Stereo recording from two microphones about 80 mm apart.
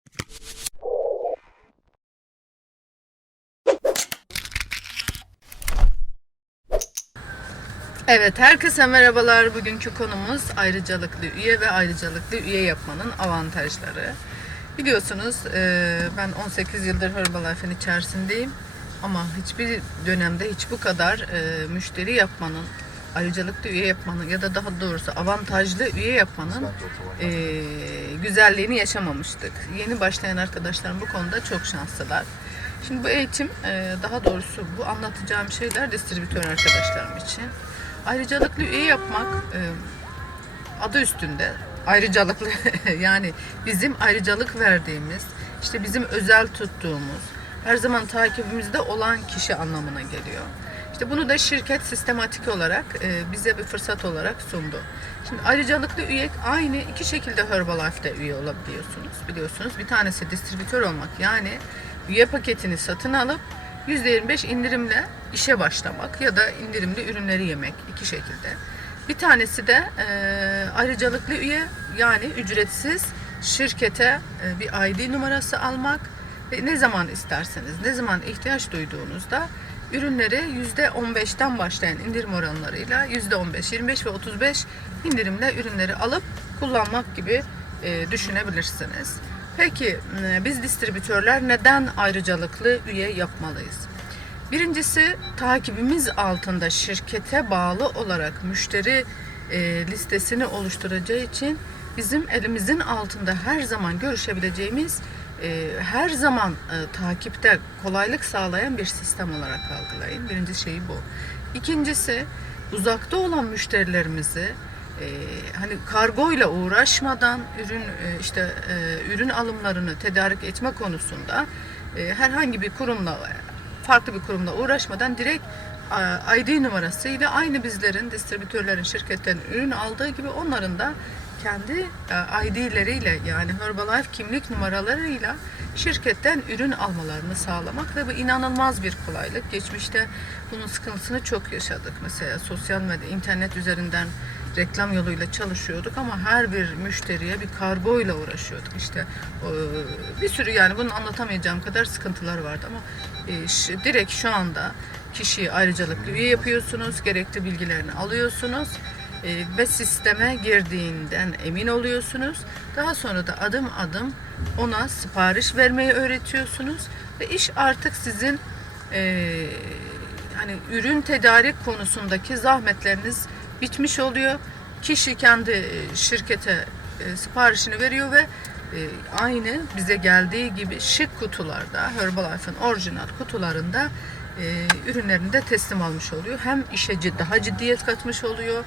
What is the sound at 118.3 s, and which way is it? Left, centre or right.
Speech, centre.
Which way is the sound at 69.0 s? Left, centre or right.
Centre.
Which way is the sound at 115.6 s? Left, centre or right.
Centre.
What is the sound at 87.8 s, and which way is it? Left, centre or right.
Speech, centre.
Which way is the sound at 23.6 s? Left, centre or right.
Centre.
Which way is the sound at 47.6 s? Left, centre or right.
Centre.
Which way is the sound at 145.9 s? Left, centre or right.
Centre.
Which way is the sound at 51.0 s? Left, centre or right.
Centre.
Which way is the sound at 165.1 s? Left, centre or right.
Centre.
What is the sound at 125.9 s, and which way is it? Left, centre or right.
Speech, centre.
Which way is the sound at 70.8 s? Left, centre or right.
Centre.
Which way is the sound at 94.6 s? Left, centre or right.
Centre.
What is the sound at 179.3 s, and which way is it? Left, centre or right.
Speech, centre.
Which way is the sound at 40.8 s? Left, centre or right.
Centre.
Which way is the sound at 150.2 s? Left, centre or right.
Centre.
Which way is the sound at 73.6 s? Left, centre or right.
Centre.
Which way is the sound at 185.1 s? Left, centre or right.
Centre.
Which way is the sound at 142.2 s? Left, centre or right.
Centre.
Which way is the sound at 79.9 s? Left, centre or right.
Centre.